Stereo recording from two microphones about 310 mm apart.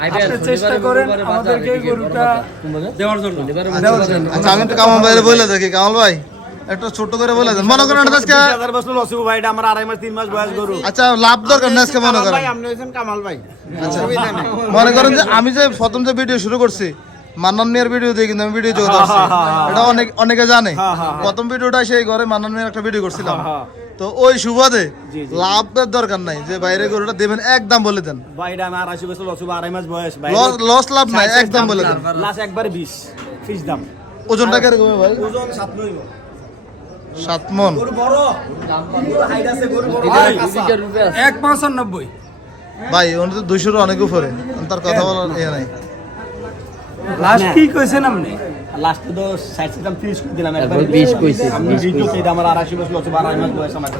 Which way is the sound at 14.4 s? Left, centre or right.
Right.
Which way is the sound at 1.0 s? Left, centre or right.
Right.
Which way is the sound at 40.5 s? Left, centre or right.
Right.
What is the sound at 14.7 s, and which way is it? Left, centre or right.
A man's voice, centre.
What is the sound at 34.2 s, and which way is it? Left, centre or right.
A man's voice, centre.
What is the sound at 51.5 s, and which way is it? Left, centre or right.
A man's voice, centre.